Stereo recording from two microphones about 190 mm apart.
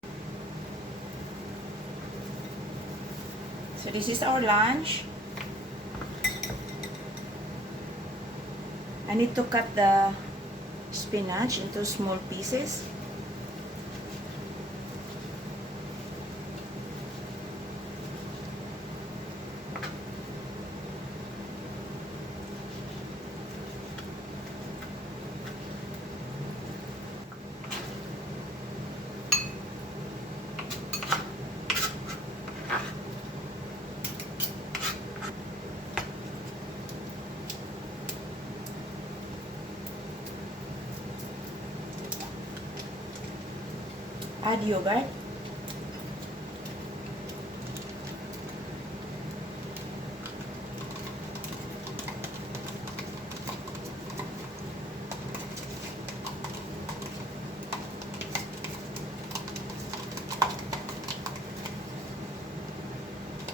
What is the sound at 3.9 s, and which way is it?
A woman's voice, 25° right (ahead or behind).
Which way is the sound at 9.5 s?
20° right (ahead or behind).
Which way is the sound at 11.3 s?
20° right (ahead or behind).